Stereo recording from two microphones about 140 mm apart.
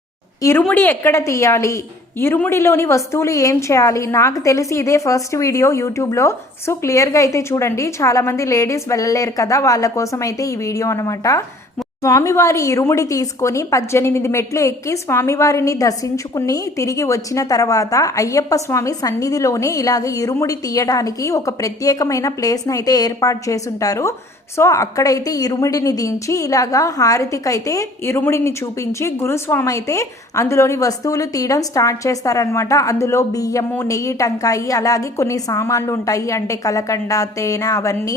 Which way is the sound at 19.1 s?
25° left (ahead or behind).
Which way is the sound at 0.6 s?
15° left (ahead or behind).